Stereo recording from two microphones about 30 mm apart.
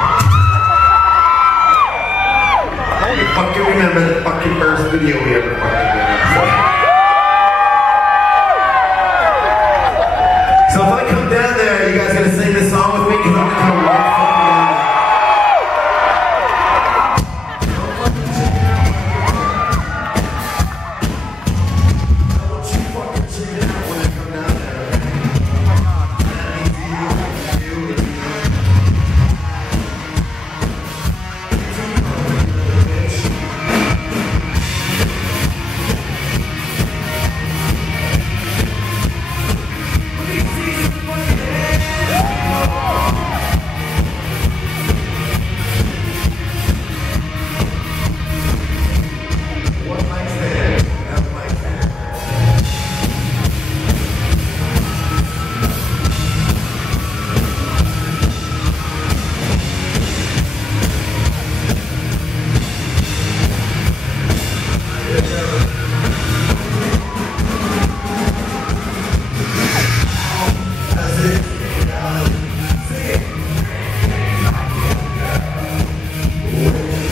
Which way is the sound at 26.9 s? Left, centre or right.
Centre.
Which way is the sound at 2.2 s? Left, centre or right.
Right.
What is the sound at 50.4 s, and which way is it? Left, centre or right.
Music, centre.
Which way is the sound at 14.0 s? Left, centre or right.
Centre.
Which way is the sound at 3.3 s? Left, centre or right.
Centre.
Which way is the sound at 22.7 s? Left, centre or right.
Centre.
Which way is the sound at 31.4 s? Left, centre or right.
Centre.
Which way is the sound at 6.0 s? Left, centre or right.
Centre.